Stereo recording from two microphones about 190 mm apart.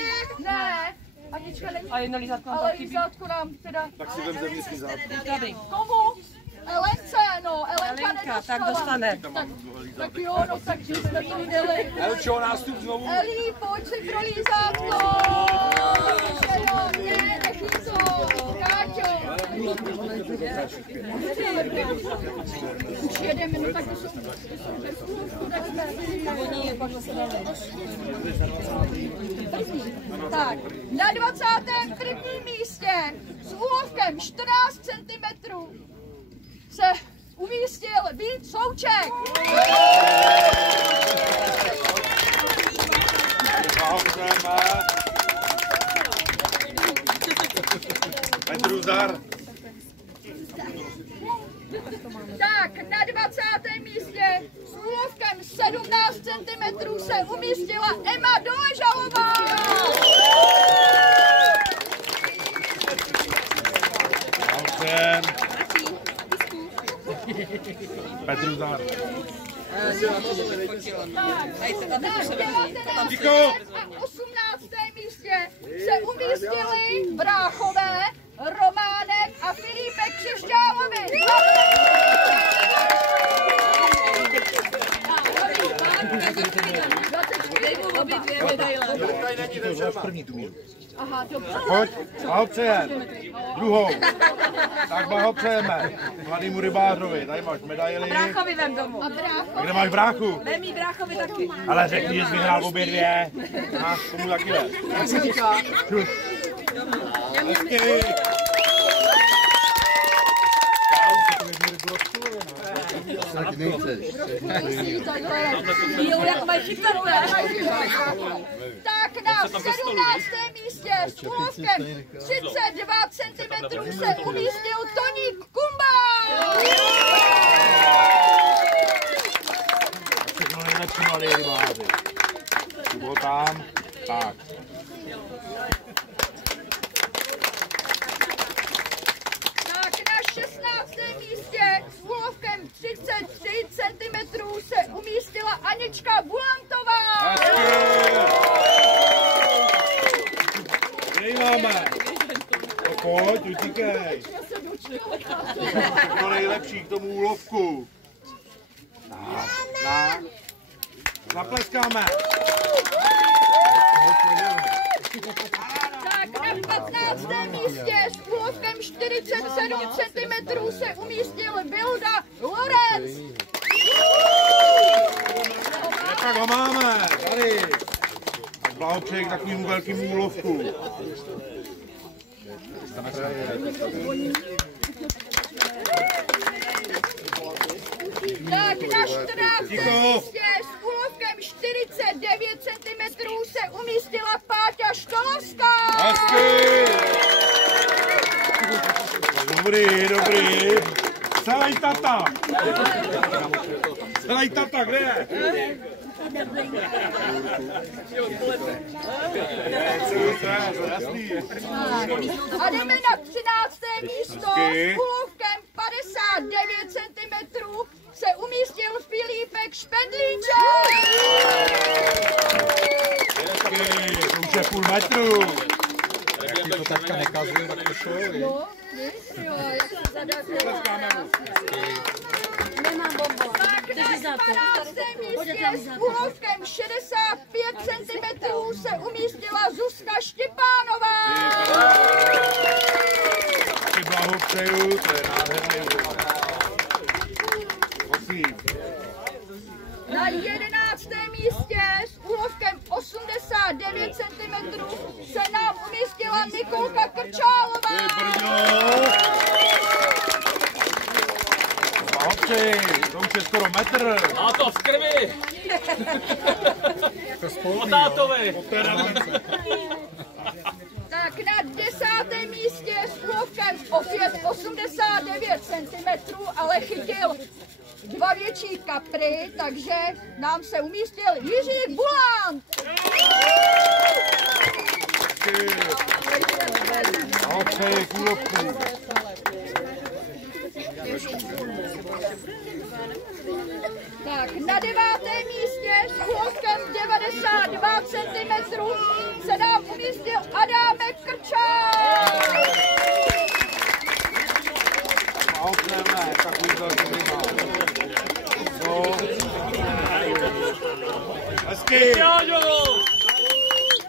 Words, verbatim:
Ne, Anička není. A jedna lízátko nám ale lízátko nám teda. Tak si vem zevnitř lízátko. Tady. Komu? Elence, no, Elenka, Elenka tak dostane. Tak, tak jo, no, takže jsme to viděli. Elčo, nástup znovu. Elí, pojď si pro lízátko. Ne, nechý to. Káťo. Už jedeme, no tak to jsou bezpůlku, tak jsme. Oni pak zase dali. Tak, na dvacátém prvním místě s úlovkem čtrnáct centimetrů se umístil Vít Souček. Petru Zar. Tak, na dvacátém místě s úlovkem sedmnáct centimetrů se umístila Emma Doležalová. Petru Zar. A osmnáctém místě se umístili bráchové Románek a Filipek Křišťálovi. Aha, dobře. Pojď, blahopřejem. Druhou. Tak blahopřejeme mladému rybářovi. Tady máš medaili. A bráchovi vem domů. A bráchovi? Kde máš bráchu? Vem jí bráchovi taky. Ale řekni, že jsi vyhrál obě dvě. A tomu taky ne. Jak se říká? Hezky. Tak nechceš. Jo, jak mají šikarové. Tak na sedmnáctém místě s úlovkem třicet dva centimetrů se umístil Toník Kumba. Všechno nejlepší malý rybáři. Kubo tam, tak. šestnáctém místě s úlovkem třicet tři centimetrů se umístila Anička Bulantová. Tady máme. Pojď, utíkej. To nejlepší k tomu úlovku. Lá. Zatleskáme. Tak, na patnáctém místě s úlovkem čtyřicet sedm centimetrů se umístil Vilda Lorenz. Tak ho máme, tady. Tak blahopřeji k takovému velkému úlovku. Tak na čtrnáctém místě s úlovkem čtyřicet devět centimetrů se umístila Páťa Štolovská. Dobrý, dobrý. Celej tata. Celej tata, kde je? A jdeme na třinácté místo s úlovkem padesát devět centimetrů se umístil Filipek Špendlíček. To už je půl metru. Jak ti to tačka nekazuje, tak to šlo. No, víš, jo, jak se zadává. Nemám bombo. Tak na dvanáctém místě s úlovkem šedesát pět centimetrů se umístila Zuzka Štěpánová. Ty blahopřeju, to je nádherný. Prosím. Na jedenáctém místě s úlovkem osmdesát devět centimetrů se nám umístila Nikolka Krčálová. Ty brďo. Blahopřeji, to už je skoro metr. Má to v krvi. Po tátovi. Tak na desátém místě s úlovkem opět osmdesát devět centimetrů, ale chytil dva větší kapry, takže nám se umístil Jiří Bulant. Blahopřeji k úlovku. Tak na devátém místě s úlovkem devadesát dva centimetrů se nám umístil Adámek Krčák. A opneme takový velký má. No. Hezky.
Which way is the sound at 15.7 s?
35° left (ahead or behind).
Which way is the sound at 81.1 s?
50° left (ahead or behind).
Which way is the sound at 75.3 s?
55° left (ahead or behind).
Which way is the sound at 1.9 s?
10° left (ahead or behind).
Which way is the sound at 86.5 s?
45° left (ahead or behind).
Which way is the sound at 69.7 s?
20° right (ahead or behind).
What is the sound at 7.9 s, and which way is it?
Speech, 5° left (ahead or behind).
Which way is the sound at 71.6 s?
45° right (ahead or behind).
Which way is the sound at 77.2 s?
20° left (ahead or behind).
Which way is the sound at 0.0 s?
50° left (ahead or behind).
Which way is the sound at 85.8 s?
50° left (ahead or behind).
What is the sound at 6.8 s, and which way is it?
Speech, 20° left (ahead or behind).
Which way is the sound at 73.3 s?
30° left (ahead or behind).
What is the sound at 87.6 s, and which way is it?
Speech, 50° left (ahead or behind).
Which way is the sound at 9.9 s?
25° left (ahead or behind).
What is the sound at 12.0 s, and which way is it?
Speech, 15° left (ahead or behind).